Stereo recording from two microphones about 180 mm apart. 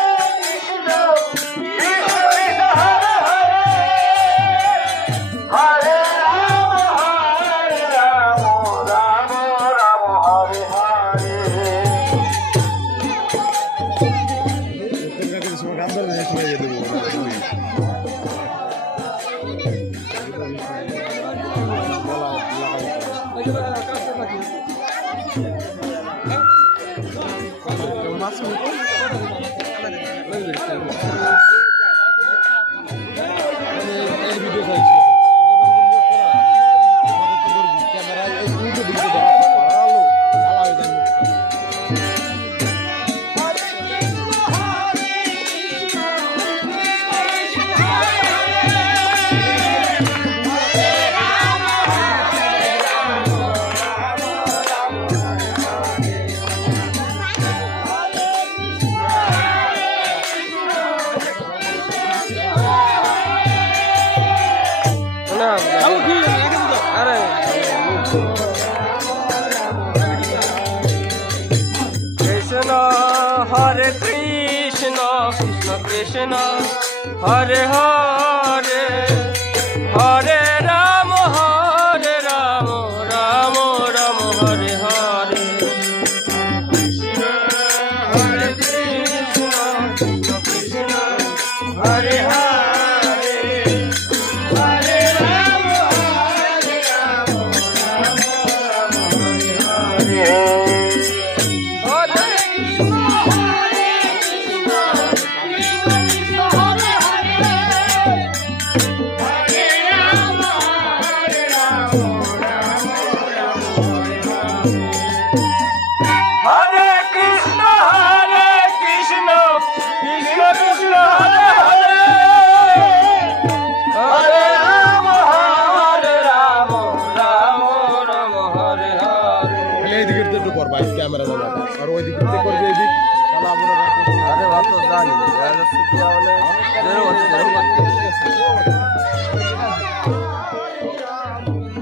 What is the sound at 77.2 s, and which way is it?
Music, 5° right (ahead or behind).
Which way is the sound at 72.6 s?
15° right (ahead or behind).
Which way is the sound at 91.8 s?
15° left (ahead or behind).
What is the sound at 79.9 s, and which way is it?
Music, centre (ahead or behind).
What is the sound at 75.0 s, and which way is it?
Music, centre (ahead or behind).